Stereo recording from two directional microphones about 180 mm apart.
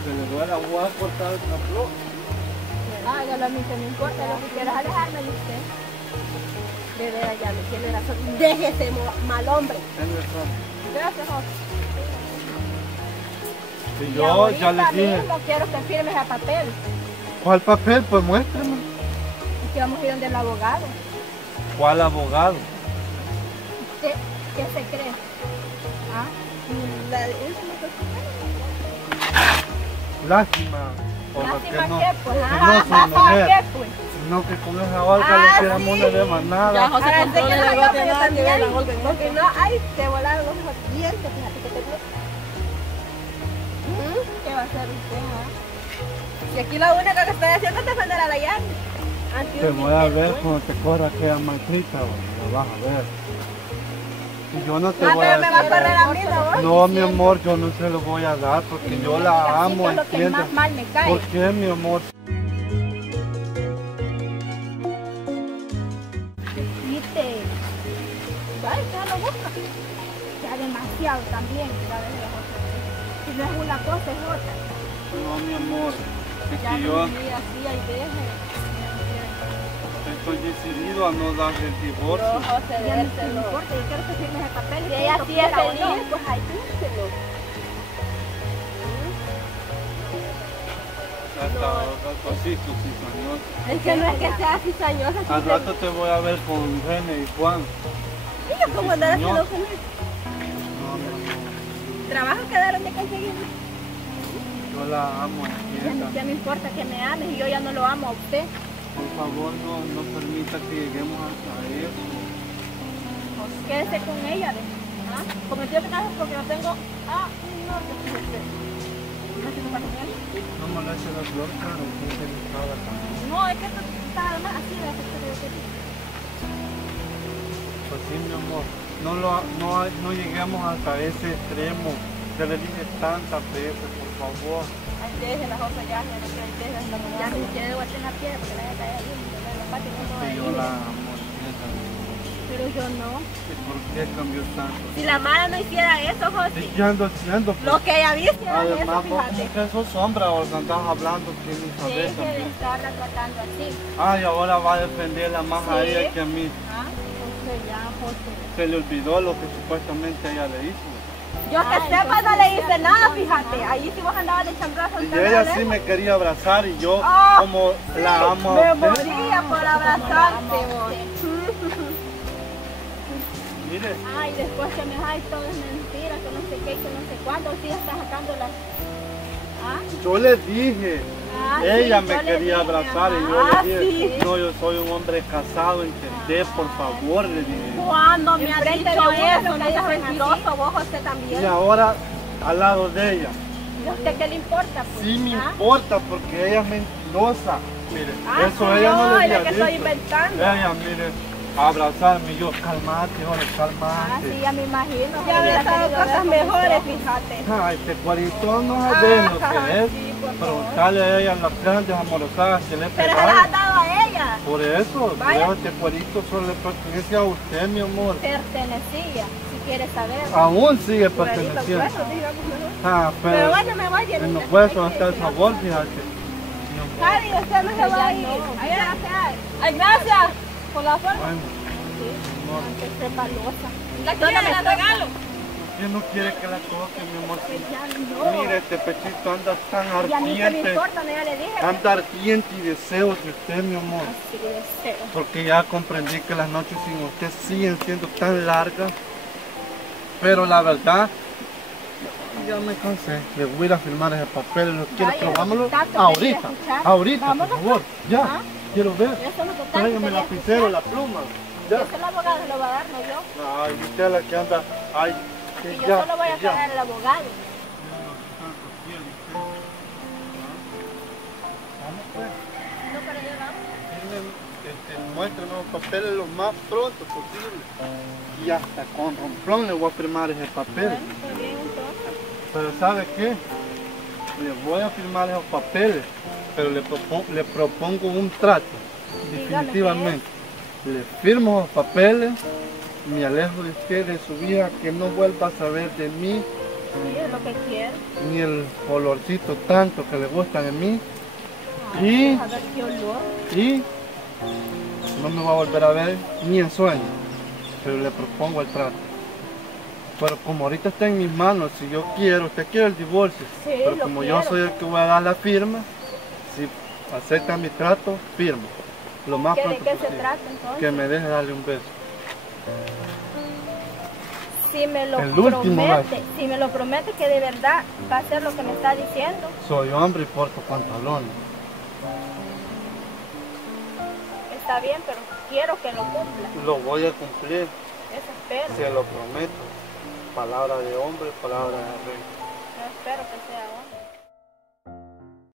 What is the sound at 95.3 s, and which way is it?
Speech, 5° left (ahead or behind).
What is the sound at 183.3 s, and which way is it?
A woman's voice, 5° left (ahead or behind).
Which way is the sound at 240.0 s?
5° left (ahead or behind).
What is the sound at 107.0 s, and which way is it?
Speech, 10° right (ahead or behind).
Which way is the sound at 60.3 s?
15° right (ahead or behind).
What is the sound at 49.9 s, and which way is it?
Speech, 25° left (ahead or behind).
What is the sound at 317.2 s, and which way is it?
Speech, 5° left (ahead or behind).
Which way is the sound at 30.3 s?
5° left (ahead or behind).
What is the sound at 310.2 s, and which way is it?
Speech, 5° left (ahead or behind).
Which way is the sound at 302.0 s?
5° left (ahead or behind).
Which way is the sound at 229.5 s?
5° left (ahead or behind).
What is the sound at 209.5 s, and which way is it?
Speech, 10° left (ahead or behind).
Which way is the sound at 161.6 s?
10° left (ahead or behind).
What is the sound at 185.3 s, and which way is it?
Speech, 10° right (ahead or behind).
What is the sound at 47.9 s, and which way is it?
Speech, centre (ahead or behind).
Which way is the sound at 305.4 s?
5° left (ahead or behind).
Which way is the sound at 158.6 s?
Centre (ahead or behind).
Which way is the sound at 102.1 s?
5° right (ahead or behind).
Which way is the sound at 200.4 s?
5° left (ahead or behind).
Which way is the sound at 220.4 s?
5° left (ahead or behind).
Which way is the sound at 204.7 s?
15° right (ahead or behind).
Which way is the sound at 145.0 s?
5° right (ahead or behind).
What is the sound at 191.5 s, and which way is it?
Speech, 15° right (ahead or behind).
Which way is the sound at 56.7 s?
5° left (ahead or behind).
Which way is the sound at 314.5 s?
5° left (ahead or behind).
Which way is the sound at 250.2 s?
5° left (ahead or behind).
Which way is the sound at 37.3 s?
5° left (ahead or behind).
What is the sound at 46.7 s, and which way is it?
Speech, 15° right (ahead or behind).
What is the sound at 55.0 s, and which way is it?
Speech, 15° right (ahead or behind).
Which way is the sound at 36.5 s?
10° left (ahead or behind).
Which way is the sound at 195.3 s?
10° right (ahead or behind).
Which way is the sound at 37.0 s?
10° right (ahead or behind).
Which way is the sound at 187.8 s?
5° left (ahead or behind).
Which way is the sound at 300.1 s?
5° left (ahead or behind).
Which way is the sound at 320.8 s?
5° left (ahead or behind).